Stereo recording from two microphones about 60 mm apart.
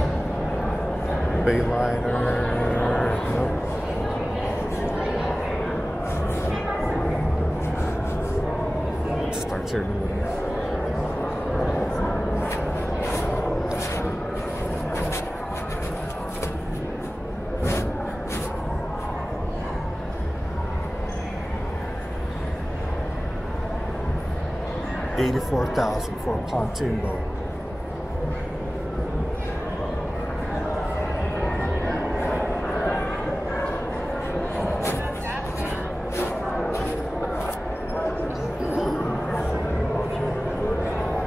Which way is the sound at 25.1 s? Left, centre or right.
Centre.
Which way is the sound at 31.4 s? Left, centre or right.
Left.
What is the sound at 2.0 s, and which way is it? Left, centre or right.
Speech, centre.